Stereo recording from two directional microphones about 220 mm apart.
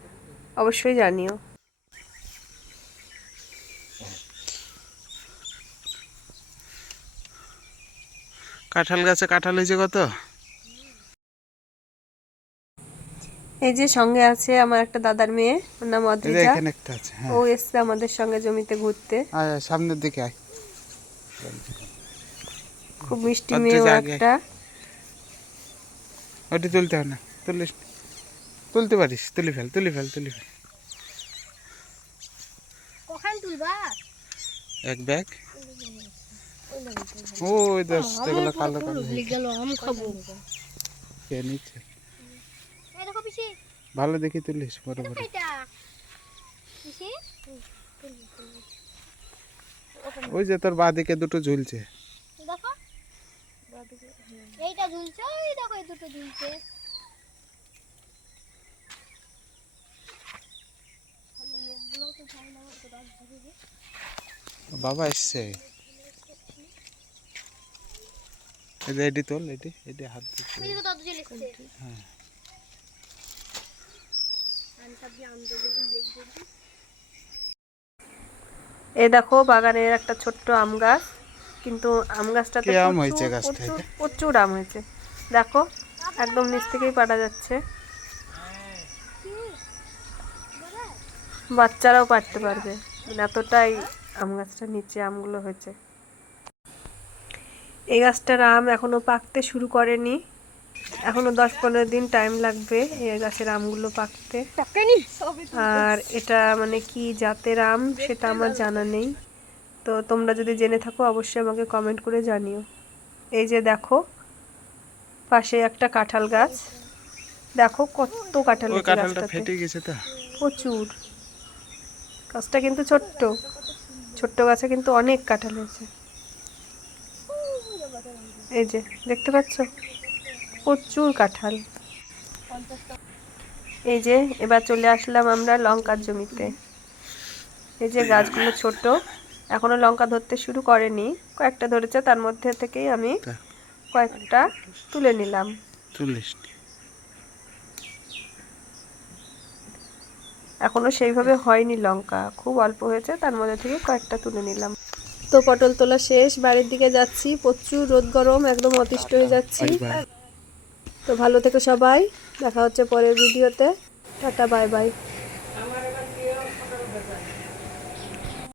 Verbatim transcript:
অবশ্যই জানিও। কাঁঠাল গাছে কাঁঠাল হয়েছে কত? এই যে সঙ্গে আছে আমার একটা দাদার মেয়ে, ওর নাম অদ্রিজা। এখানে একটা আছে, ও এসছে আমাদের সঙ্গে জমিতে ঘুরতে। আয় সামনের দিকে আয়। খুব মিষ্টি মেয়ে একটা। ওটি তুলতে হবে না, তুলিস, তুলতে পারিস, তুলি ফেল, তুলি ফেল, তুলি ফেল। কখন তুলবা? এক ব্যাগ। ওই দশ যেগুলো কালো কালো গেল, আম খাবো। কে নিচে? এই দেখো পিছি। ভালো দেখি তুলিস, বড় বড়। এটা পিছি। ওই যে তোর বাঁদিকে দুটো ঝুলছে। দেখো। বাঁদিকে এইটা ঝুলছে, ওই দেখো এই দুটো ঝুলছে। বাবা এসছে। এই যে এডি তোল, এডি এডি হাত দিয়ে। এই যে দাদু চলে এসেছে। হ্যাঁ এই দেখো বাগানের একটা ছোট্ট আম গাছ, কিন্তু আম গাছটাতে আম হয়েছে, গাছটাতে প্রচুর আম হয়েছে। দেখো একদম নিচ থেকেই পাড়া যাচ্ছে, বাচ্চারাও পারতে পারবে, এতটাই আম গাছটা নিচে আমগুলো হয়েছে। এই গাছটার আম এখনো পাকতে শুরু করেনি, এখনো দশ পনেরো দিন টাইম লাগবে এই গাছের আমগুলো পাকতে। আর এটা মানে কি জাতের আম সেটা আমার জানা নেই, তো তোমরা যদি জেনে থাকো অবশ্যই আমাকে কমেন্ট করে জানিও। এই যে দেখো পাশে একটা কাঁঠাল গাছ, দেখো কত কাঁঠাল, কাঁঠালটা ফেটে গেছে তো প্রচুর। গাছটা কিন্তু ছোট্ট, ছোট্ট গাছে কিন্তু অনেক কাঁঠাল হয়েছে। এই যে দেখতে পাচ্ছ প্রচুর কাঁঠাল। এই যে এবার চলে আসলাম আমরা লঙ্কার জমিতে। এই যে গাছগুলো ছোট, এখনো লঙ্কা ধরতে শুরু করেনি, কয়েকটা ধরেছে, তার মধ্যে থেকেই আমি কয়েকটা তুলে নিলাম। এখনো সেইভাবে হয়নি লঙ্কা, খুব অল্প হয়েছে, তার মধ্যে থেকে কয়েকটা তুলে নিলাম। তো পটল তোলা শেষ, বাড়ির দিকে যাচ্ছি, প্রচুর রোদ গরম, একদম অতিষ্ঠ হয়ে যাচ্ছি। তো ভালো থেকো সবাই, দেখা হচ্ছে পরের ভিডিওতে, টাটা বাই বাই।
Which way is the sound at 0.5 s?
5° right (ahead or behind).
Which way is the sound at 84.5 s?
5° left (ahead or behind).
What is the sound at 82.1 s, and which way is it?
Speech, 5° right (ahead or behind).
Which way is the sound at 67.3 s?
35° right (ahead or behind).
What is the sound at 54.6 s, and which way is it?
Speech, 20° right (ahead or behind).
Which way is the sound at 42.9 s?
15° left (ahead or behind).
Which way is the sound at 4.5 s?
5° right (ahead or behind).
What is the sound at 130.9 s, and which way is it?
Speech, centre (ahead or behind).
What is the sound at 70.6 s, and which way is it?
Speech, 45° right (ahead or behind).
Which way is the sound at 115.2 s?
Centre (ahead or behind).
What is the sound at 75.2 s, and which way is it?
Speech, 45° right (ahead or behind).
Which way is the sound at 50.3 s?
10° right (ahead or behind).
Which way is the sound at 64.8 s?
Centre (ahead or behind).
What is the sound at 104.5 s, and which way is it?
Speech, 40° right (ahead or behind).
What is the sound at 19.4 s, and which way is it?
Speech, 15° right (ahead or behind).